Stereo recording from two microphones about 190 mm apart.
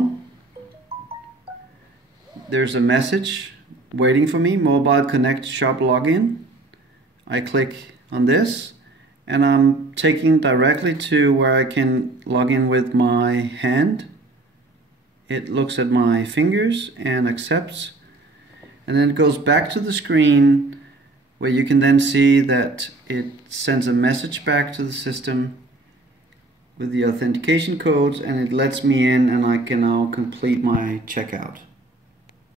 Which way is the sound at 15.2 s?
70° right (ahead or behind).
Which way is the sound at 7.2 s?
70° right (ahead or behind).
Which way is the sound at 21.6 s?
75° right (ahead or behind).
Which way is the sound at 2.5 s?
70° right (ahead or behind).